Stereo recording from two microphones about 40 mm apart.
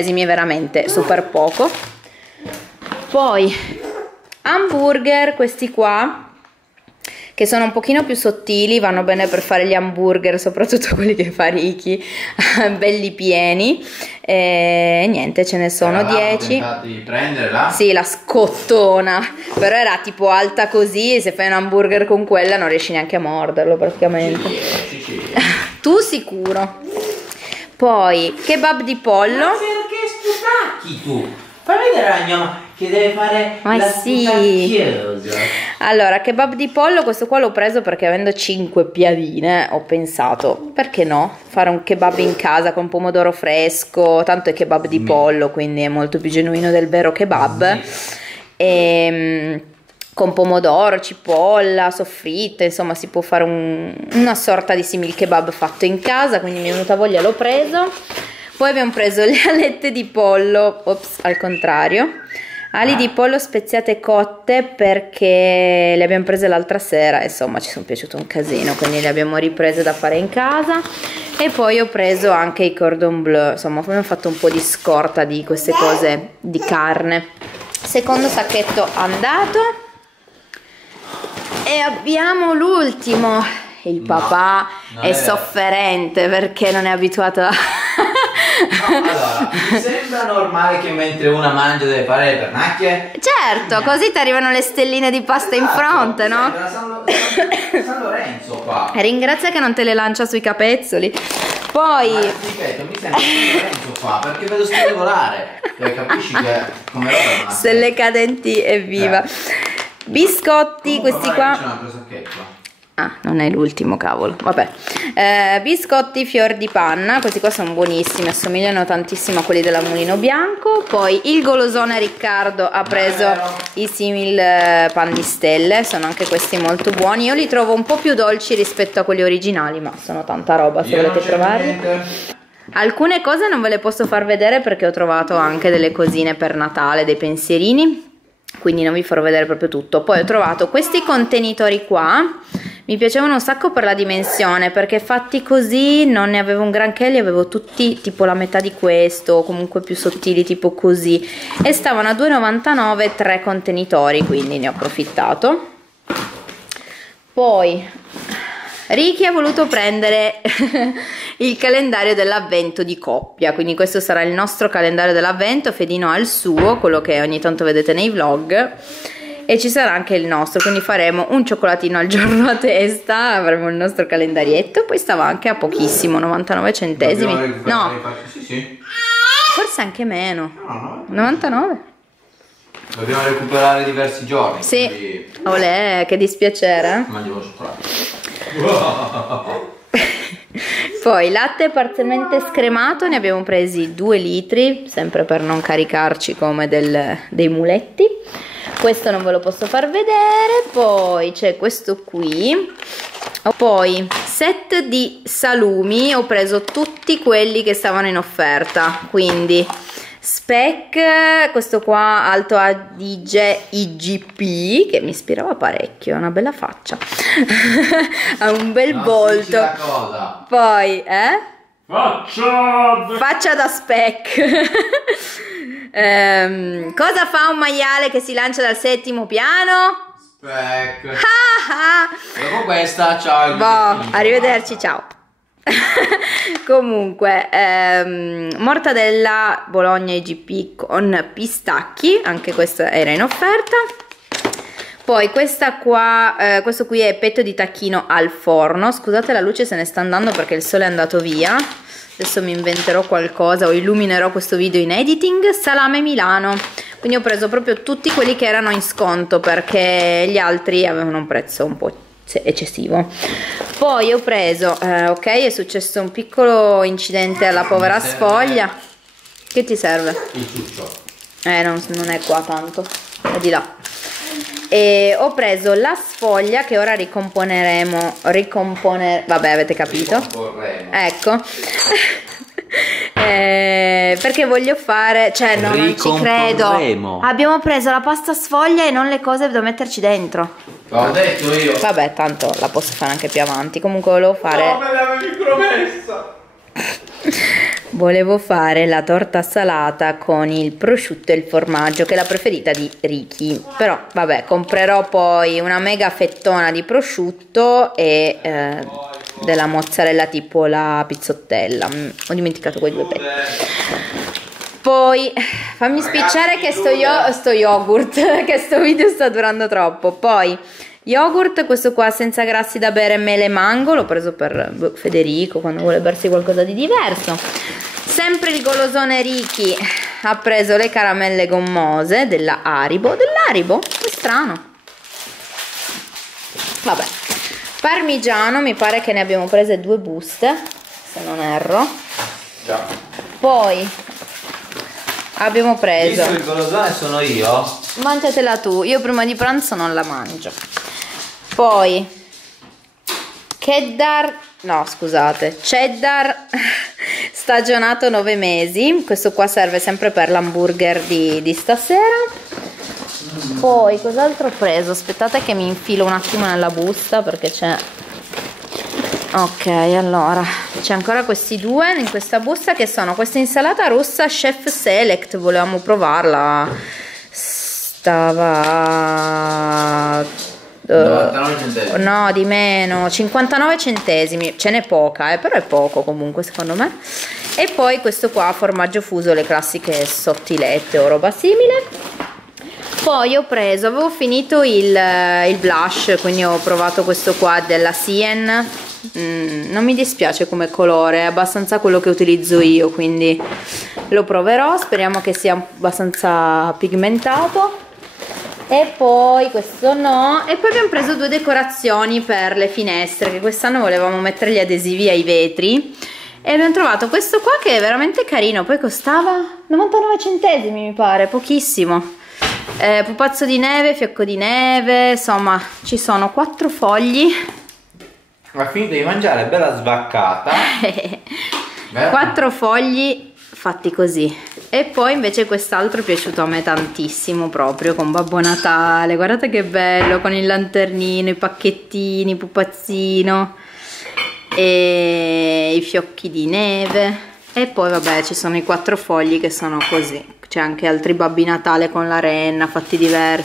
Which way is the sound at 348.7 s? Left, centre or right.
Centre.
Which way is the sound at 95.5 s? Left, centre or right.
Centre.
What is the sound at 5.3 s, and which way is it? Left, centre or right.
Speech, centre.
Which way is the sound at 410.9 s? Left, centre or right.
Centre.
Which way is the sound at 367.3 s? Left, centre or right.
Right.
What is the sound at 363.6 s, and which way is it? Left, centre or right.
Speech, centre.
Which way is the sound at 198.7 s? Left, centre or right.
Right.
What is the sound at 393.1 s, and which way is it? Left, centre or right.
A woman's voice, right.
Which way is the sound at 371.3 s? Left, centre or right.
Left.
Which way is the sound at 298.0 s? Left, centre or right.
Centre.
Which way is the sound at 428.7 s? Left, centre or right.
Right.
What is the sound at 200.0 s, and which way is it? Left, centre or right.
A woman's voice, centre.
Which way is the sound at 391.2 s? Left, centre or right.
Centre.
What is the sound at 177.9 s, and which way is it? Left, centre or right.
Crying, centre.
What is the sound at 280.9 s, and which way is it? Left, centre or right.
Speech, centre.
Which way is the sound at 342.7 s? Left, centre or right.
Right.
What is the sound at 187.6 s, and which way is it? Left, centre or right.
Speech, right.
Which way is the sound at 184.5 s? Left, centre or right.
Centre.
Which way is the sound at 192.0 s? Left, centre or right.
Centre.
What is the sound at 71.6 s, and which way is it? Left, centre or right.
Speech, centre.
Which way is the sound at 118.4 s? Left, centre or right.
Left.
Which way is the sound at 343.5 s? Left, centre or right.
Centre.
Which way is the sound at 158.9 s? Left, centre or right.
Centre.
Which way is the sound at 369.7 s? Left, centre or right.
Centre.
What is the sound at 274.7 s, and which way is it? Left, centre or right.
Speech, left.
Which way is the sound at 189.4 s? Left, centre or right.
Centre.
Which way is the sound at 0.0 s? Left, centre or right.
Centre.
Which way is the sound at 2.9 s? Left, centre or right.
Right.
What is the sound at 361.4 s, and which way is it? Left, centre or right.
A woman's voice, centre.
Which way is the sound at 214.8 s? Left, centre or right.
Centre.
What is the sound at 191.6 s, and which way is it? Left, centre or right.
Speech, centre.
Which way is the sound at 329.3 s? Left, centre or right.
Centre.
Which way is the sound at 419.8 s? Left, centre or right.
Right.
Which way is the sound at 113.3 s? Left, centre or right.
Centre.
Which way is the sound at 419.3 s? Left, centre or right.
Centre.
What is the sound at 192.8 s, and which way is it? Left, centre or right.
Speech, centre.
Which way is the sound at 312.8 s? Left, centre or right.
Centre.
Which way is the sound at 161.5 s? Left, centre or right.
Centre.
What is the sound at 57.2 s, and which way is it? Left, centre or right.
A woman's voice, centre.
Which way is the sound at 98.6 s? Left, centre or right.
Centre.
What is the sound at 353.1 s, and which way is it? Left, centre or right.
Speech, centre.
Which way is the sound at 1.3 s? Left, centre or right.
Left.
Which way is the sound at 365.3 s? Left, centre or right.
Centre.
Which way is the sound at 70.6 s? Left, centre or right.
Right.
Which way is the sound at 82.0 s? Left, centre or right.
Left.